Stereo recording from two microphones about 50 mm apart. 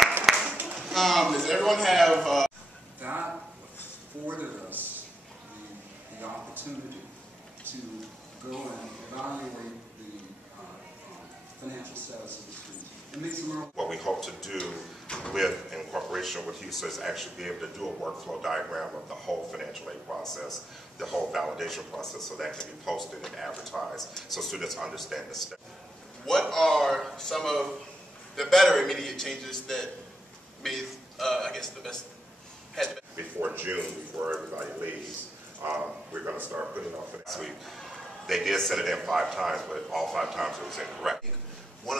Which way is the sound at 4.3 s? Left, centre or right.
Right.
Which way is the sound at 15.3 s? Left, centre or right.
Centre.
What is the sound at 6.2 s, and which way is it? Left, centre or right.
Speech, right.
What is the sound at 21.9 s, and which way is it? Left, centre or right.
A man's voice, centre.